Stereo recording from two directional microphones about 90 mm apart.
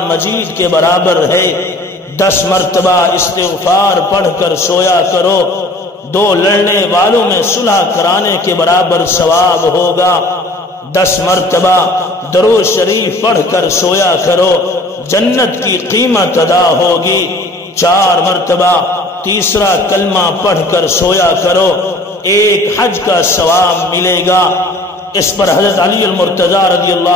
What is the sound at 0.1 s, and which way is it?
A man's voice, 25° left (ahead or behind).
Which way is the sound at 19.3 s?
30° left (ahead or behind).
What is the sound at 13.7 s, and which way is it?
A man's voice, 35° left (ahead or behind).